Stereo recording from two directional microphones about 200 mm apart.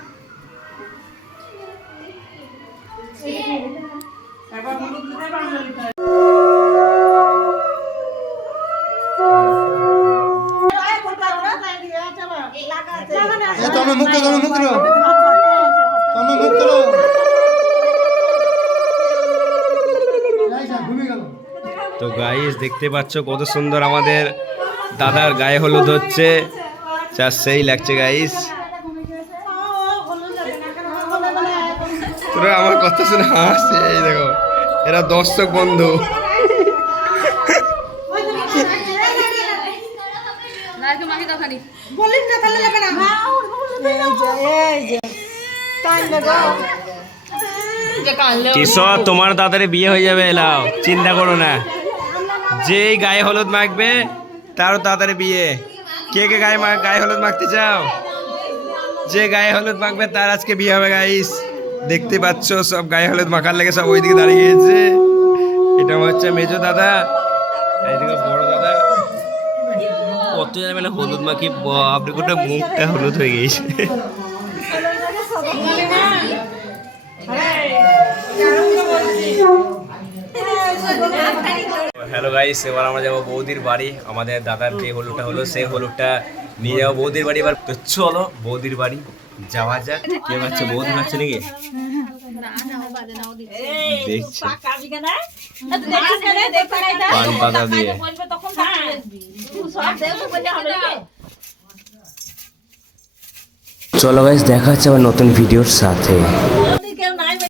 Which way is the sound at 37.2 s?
15° left (ahead or behind).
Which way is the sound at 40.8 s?
55° left (ahead or behind).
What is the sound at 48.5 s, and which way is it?
Speech, 10° left (ahead or behind).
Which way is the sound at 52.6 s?
5° right (ahead or behind).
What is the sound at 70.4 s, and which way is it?
Speech, centre (ahead or behind).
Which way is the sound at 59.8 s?
15° left (ahead or behind).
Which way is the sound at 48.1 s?
35° left (ahead or behind).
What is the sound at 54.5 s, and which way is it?
Speech, 15° left (ahead or behind).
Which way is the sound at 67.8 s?
Centre (ahead or behind).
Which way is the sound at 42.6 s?
50° left (ahead or behind).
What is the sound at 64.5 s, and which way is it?
Howl, 10° left (ahead or behind).